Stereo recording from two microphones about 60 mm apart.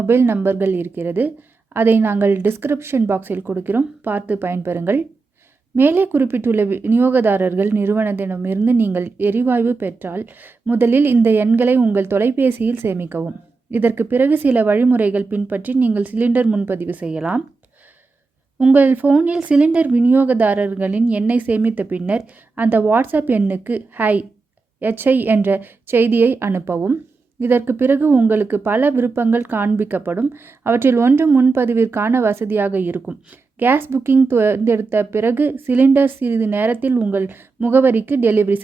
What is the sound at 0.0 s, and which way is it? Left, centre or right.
A woman's voice, right.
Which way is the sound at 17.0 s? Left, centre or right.
Centre.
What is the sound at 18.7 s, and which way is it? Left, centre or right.
Speech, right.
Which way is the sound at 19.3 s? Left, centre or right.
Centre.